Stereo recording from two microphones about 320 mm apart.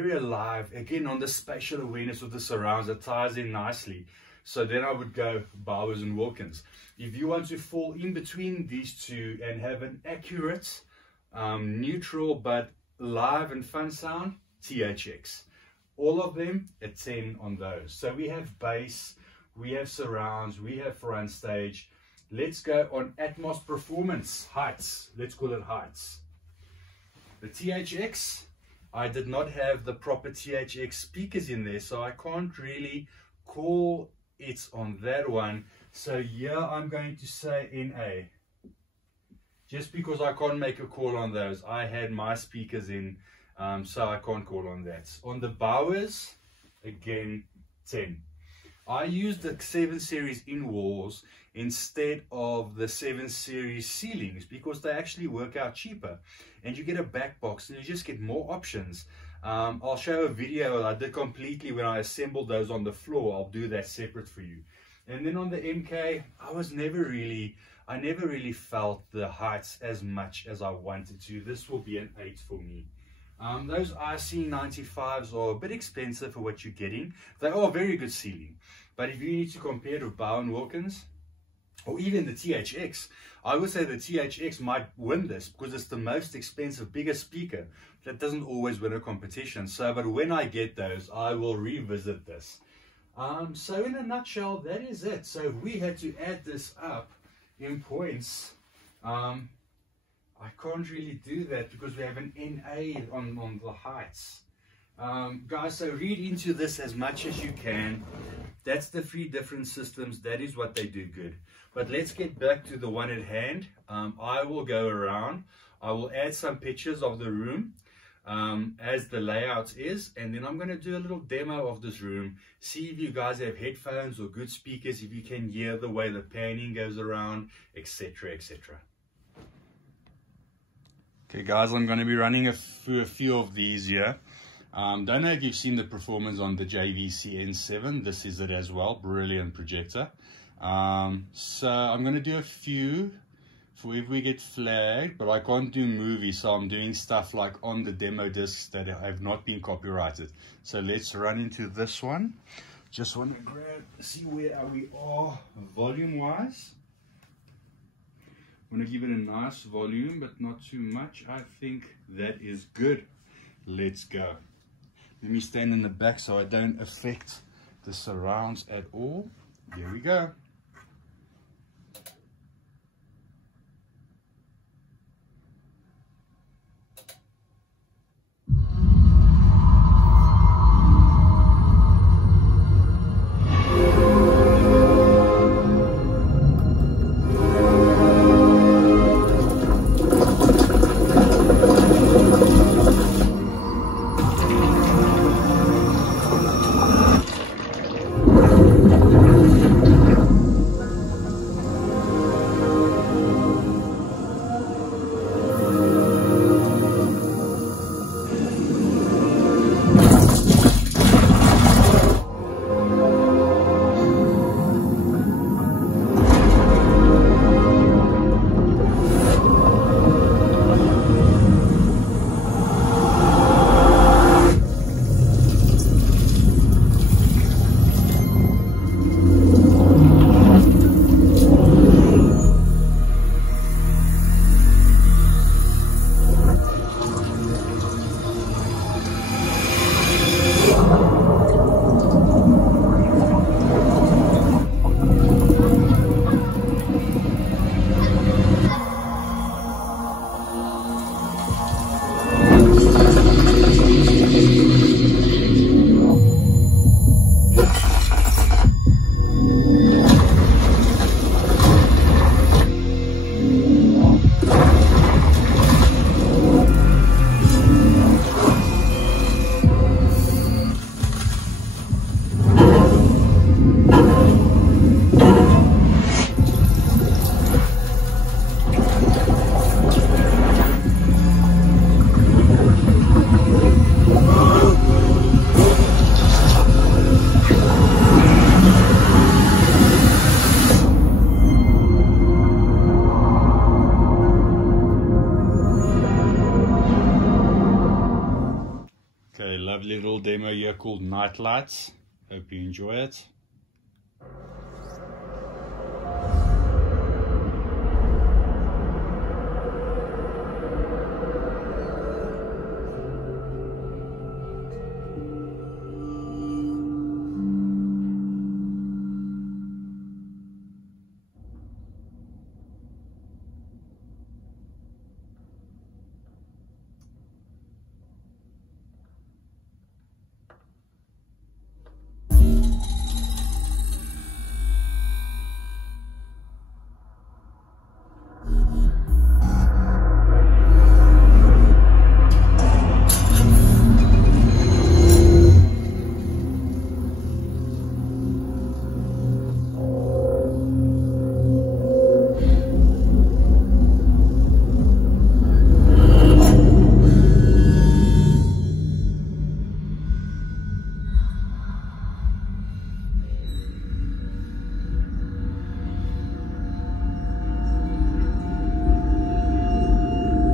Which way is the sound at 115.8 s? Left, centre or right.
Centre.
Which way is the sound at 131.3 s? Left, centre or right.
Centre.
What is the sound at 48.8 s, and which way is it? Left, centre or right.
Speech, centre.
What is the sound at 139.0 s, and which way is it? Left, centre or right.
Speech, centre.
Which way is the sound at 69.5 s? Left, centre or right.
Centre.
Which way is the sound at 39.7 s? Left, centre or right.
Centre.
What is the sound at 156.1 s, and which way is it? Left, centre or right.
Speech, left.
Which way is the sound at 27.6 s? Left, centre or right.
Centre.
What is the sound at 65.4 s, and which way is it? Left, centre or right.
Speech, centre.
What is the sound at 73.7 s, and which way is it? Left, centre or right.
Speech, centre.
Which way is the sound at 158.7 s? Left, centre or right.
Left.